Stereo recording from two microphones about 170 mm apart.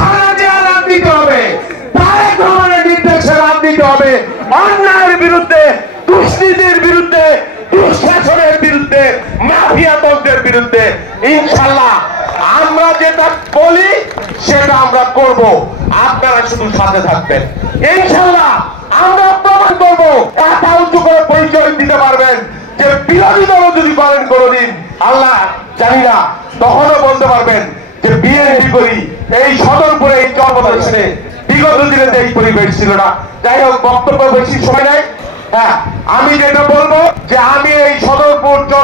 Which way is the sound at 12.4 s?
35° left (ahead or behind).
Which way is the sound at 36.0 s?
30° left (ahead or behind).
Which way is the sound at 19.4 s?
35° left (ahead or behind).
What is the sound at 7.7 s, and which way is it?
Music, 45° left (ahead or behind).